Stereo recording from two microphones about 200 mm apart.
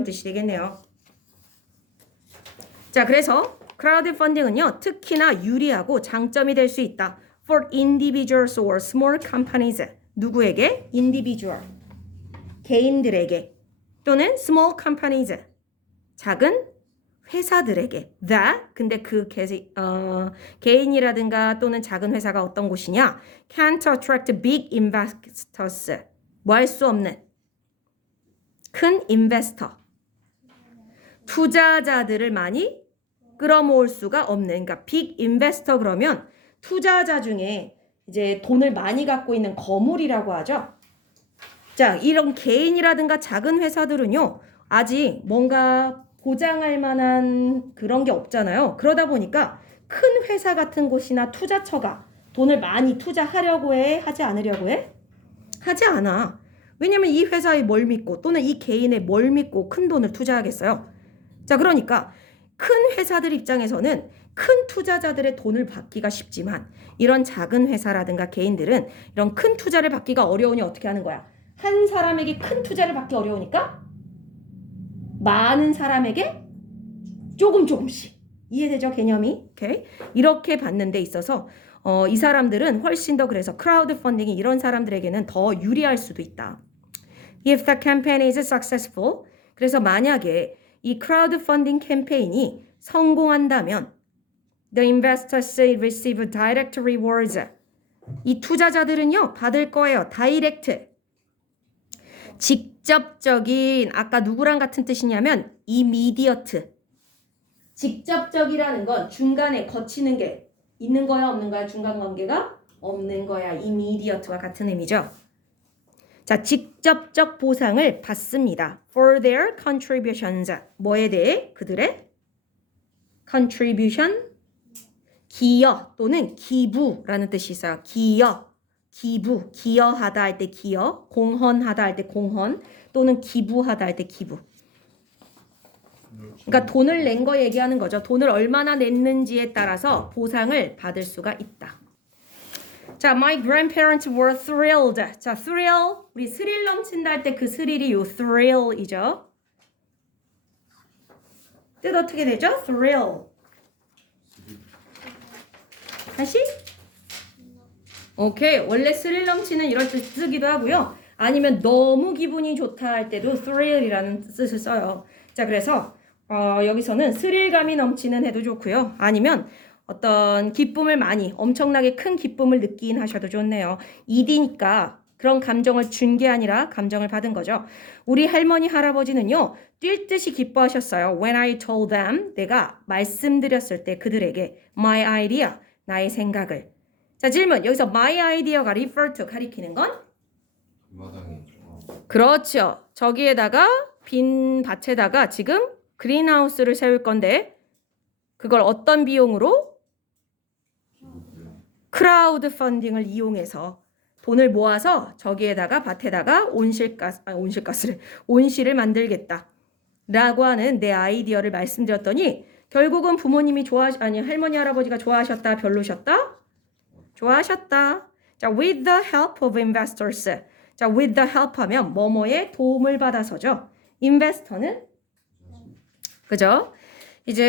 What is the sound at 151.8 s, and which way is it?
Speech, 50° left (ahead or behind).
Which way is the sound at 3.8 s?
55° left (ahead or behind).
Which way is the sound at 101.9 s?
50° left (ahead or behind).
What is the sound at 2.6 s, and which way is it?
Zipper, 55° left (ahead or behind).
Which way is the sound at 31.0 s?
50° left (ahead or behind).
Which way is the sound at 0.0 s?
55° left (ahead or behind).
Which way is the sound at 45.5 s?
50° left (ahead or behind).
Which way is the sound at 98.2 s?
55° left (ahead or behind).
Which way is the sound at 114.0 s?
55° left (ahead or behind).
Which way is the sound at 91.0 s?
45° left (ahead or behind).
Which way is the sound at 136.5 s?
50° left (ahead or behind).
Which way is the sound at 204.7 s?
50° left (ahead or behind).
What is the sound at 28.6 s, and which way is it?
A woman's voice, 55° left (ahead or behind).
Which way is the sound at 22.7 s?
55° left (ahead or behind).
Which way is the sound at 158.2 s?
50° left (ahead or behind).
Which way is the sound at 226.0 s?
55° left (ahead or behind).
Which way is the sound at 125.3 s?
50° left (ahead or behind).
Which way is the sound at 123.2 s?
50° left (ahead or behind).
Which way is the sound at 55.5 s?
50° left (ahead or behind).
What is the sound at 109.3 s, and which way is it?
Speech, 55° left (ahead or behind).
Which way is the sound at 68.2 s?
55° left (ahead or behind).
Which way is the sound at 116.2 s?
50° left (ahead or behind).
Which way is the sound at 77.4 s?
35° left (ahead or behind).